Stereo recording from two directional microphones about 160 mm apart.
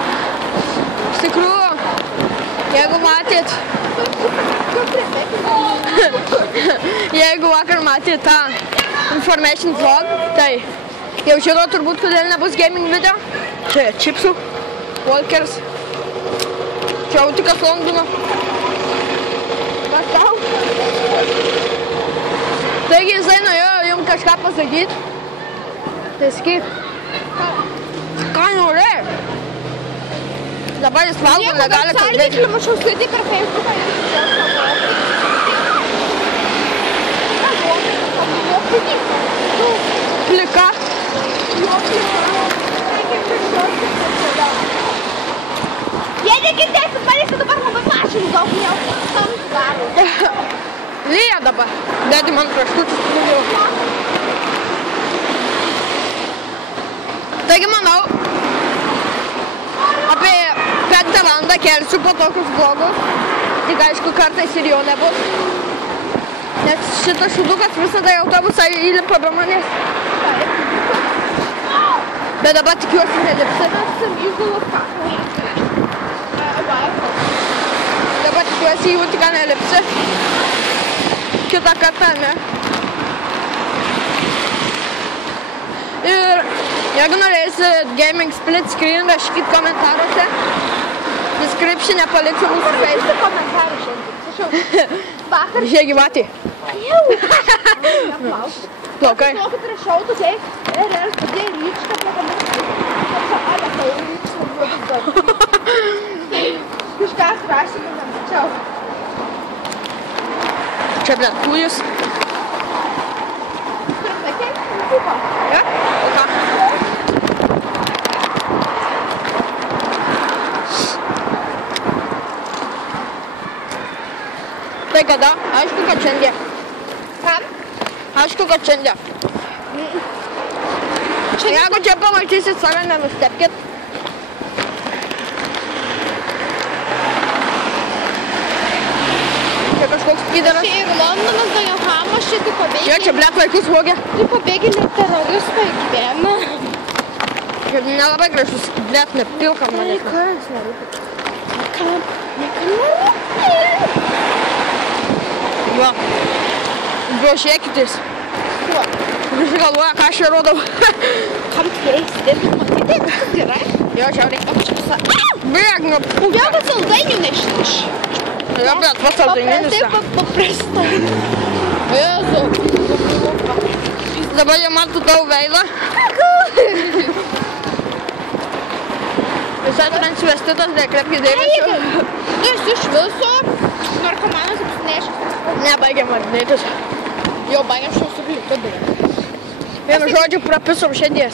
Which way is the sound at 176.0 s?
15° right (ahead or behind).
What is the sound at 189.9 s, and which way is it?
Speech, 70° right (ahead or behind).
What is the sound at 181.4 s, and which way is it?
Speech, 45° right (ahead or behind).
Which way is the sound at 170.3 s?
45° right (ahead or behind).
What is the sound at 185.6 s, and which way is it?
Speech, 60° right (ahead or behind).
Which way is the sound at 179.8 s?
75° right (ahead or behind).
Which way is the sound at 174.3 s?
75° right (ahead or behind).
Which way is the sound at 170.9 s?
Centre (ahead or behind).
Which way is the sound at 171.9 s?
40° right (ahead or behind).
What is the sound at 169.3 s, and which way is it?
Speech, 30° right (ahead or behind).